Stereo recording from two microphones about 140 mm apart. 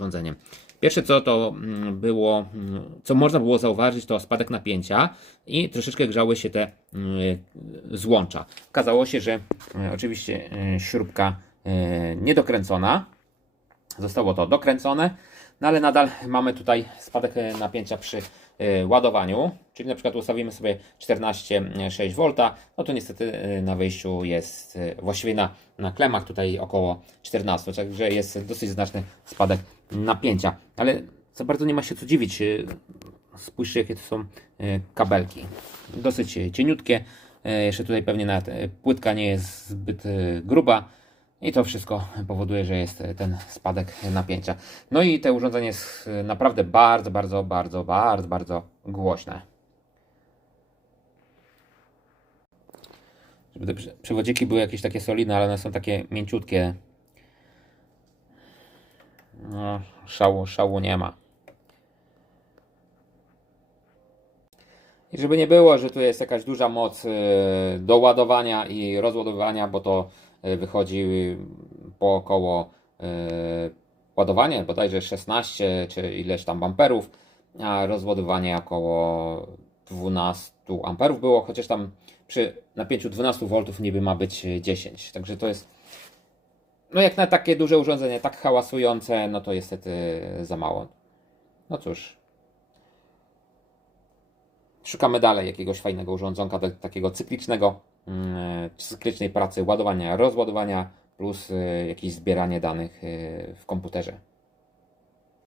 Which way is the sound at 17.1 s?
30° left (ahead or behind).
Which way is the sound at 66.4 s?
25° left (ahead or behind).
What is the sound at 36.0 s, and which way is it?
Speech, 5° left (ahead or behind).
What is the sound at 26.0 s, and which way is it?
Speech, 40° left (ahead or behind).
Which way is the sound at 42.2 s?
10° left (ahead or behind).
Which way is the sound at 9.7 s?
20° right (ahead or behind).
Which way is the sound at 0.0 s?
45° left (ahead or behind).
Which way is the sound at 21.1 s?
55° left (ahead or behind).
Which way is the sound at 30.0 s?
30° left (ahead or behind).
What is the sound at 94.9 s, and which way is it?
Speech, 30° left (ahead or behind).